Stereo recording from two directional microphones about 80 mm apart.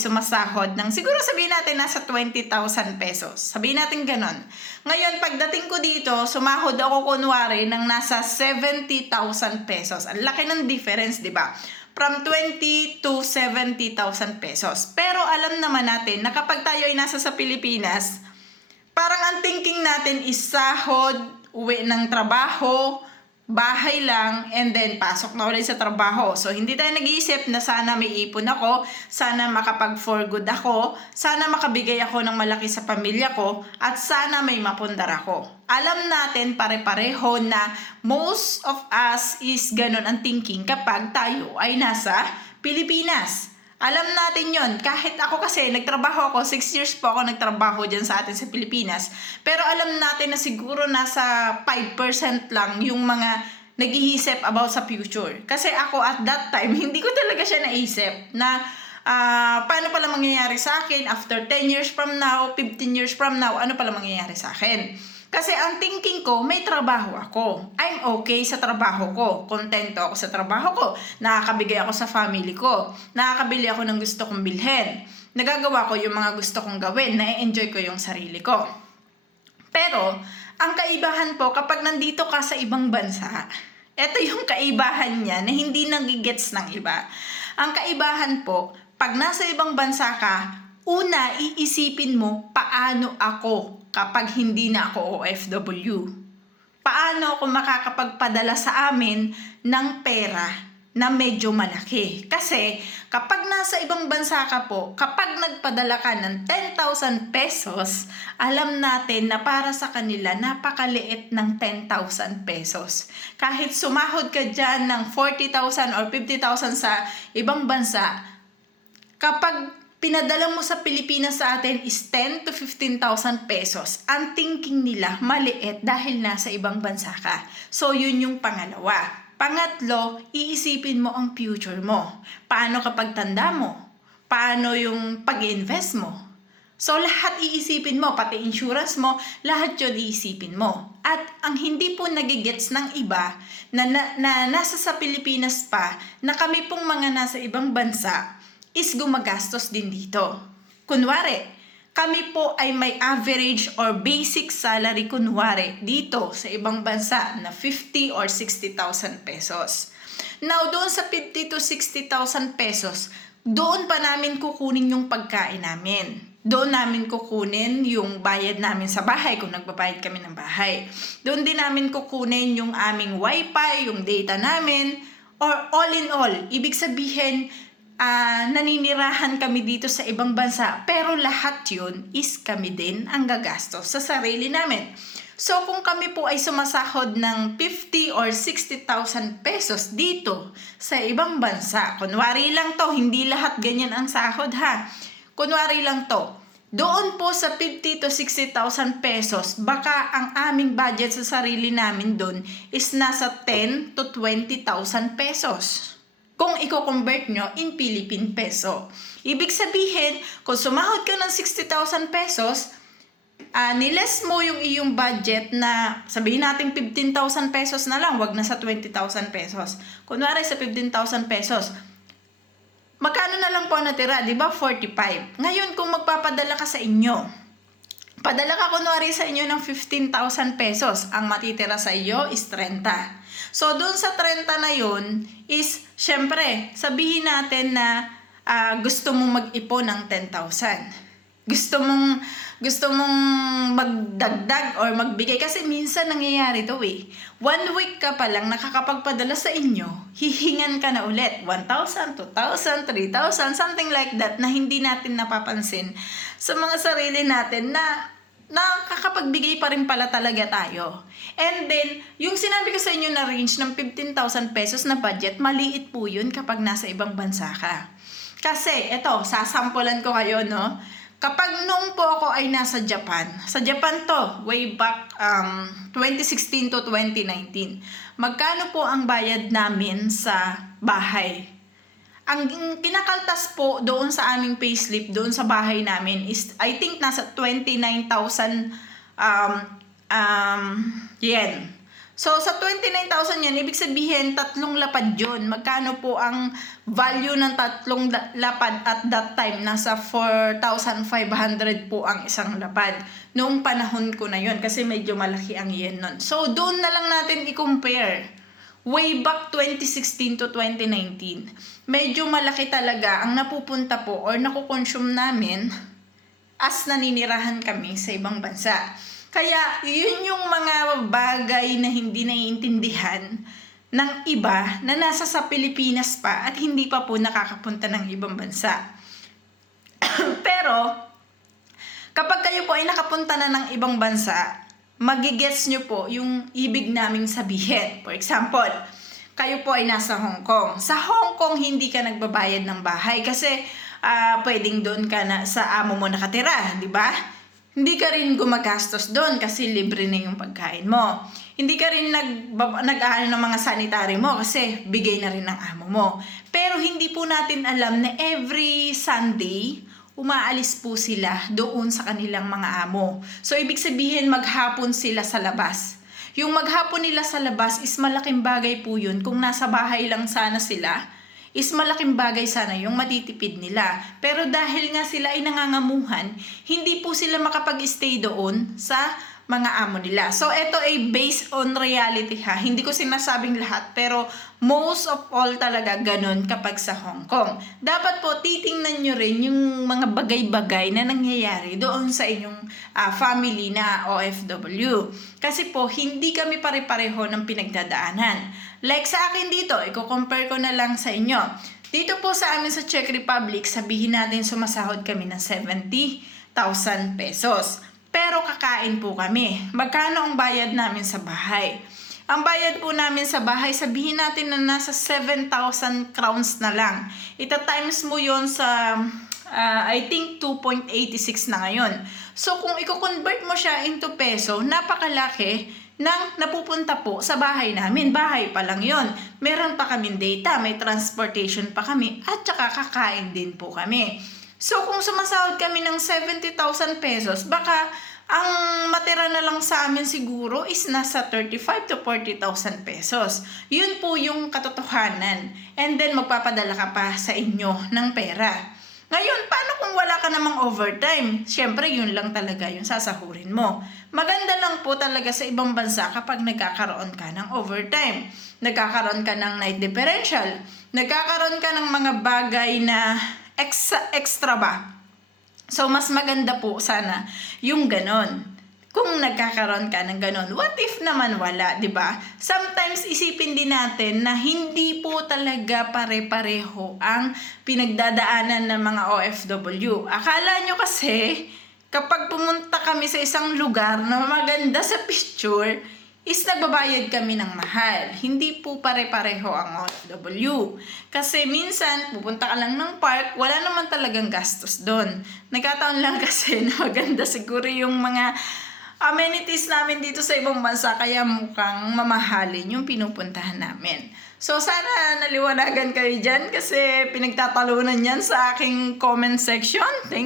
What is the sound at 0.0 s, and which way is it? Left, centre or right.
A woman's voice, right.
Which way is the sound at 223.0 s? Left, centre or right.
Right.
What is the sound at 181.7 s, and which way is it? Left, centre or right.
A woman's voice, right.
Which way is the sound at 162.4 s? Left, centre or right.
Right.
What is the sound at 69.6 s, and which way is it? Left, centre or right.
A woman's voice, right.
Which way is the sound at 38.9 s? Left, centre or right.
Right.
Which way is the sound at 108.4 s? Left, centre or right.
Right.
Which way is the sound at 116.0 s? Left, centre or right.
Right.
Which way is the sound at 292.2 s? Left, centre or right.
Right.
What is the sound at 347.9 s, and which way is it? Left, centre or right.
A woman's voice, right.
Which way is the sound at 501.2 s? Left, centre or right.
Right.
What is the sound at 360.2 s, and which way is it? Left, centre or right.
A woman's voice, right.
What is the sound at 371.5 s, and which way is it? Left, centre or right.
A woman's voice, right.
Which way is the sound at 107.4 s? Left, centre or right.
Right.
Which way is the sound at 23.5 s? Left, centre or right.
Right.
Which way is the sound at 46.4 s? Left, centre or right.
Right.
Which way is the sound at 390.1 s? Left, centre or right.
Right.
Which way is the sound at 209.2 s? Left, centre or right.
Right.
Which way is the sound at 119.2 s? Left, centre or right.
Right.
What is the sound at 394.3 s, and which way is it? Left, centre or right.
A woman's voice, right.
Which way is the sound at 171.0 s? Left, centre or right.
Right.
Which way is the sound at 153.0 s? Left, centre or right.
Right.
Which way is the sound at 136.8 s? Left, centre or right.
Right.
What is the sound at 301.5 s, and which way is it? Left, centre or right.
A woman's voice, right.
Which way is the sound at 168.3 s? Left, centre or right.
Right.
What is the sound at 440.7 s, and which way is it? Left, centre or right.
A woman's voice, right.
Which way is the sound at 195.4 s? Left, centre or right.
Right.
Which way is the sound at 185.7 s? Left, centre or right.
Right.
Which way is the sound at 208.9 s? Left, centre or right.
Right.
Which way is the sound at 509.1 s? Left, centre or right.
Right.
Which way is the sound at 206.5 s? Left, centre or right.
Right.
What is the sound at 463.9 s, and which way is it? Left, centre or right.
A woman's voice, right.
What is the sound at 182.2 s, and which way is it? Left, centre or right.
Speech, right.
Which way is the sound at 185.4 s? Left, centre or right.
Right.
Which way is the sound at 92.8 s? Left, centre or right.
Right.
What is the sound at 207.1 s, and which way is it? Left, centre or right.
A woman's voice, right.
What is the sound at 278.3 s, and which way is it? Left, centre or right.
A woman's voice, right.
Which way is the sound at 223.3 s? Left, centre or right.
Right.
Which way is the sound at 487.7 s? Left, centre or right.
Right.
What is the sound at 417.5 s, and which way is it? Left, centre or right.
A woman's voice, right.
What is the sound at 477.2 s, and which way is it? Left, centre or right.
A woman's voice, right.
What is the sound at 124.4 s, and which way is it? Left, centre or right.
A woman's voice, right.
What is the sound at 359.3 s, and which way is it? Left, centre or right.
A woman's voice, right.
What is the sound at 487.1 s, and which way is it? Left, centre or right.
A woman's voice, right.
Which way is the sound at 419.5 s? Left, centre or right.
Centre.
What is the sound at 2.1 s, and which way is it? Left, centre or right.
A woman's voice, right.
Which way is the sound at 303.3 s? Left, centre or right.
Right.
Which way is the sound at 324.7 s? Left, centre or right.
Right.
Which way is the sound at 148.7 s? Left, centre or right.
Right.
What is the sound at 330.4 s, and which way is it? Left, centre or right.
A woman's voice, right.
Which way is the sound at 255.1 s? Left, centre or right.
Right.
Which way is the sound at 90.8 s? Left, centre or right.
Right.